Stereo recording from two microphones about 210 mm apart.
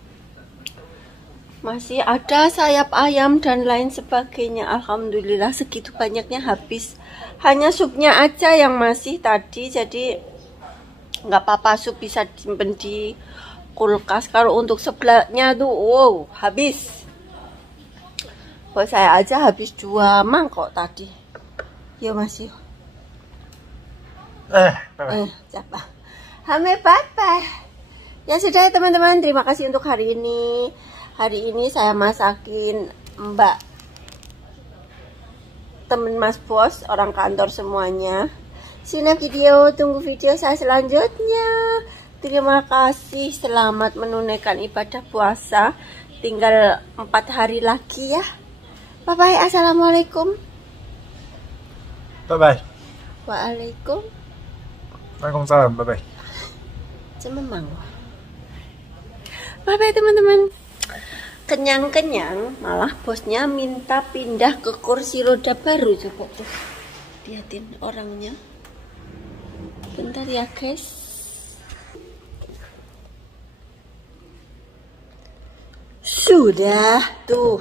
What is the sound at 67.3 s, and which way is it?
A woman's voice, 35° left (ahead or behind).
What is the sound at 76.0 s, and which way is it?
Speech, 10° right (ahead or behind).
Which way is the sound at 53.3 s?
15° right (ahead or behind).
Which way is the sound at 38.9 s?
15° right (ahead or behind).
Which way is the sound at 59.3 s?
10° right (ahead or behind).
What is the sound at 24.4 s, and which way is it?
A woman's voice, 5° right (ahead or behind).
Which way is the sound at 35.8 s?
15° right (ahead or behind).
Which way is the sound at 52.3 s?
Centre (ahead or behind).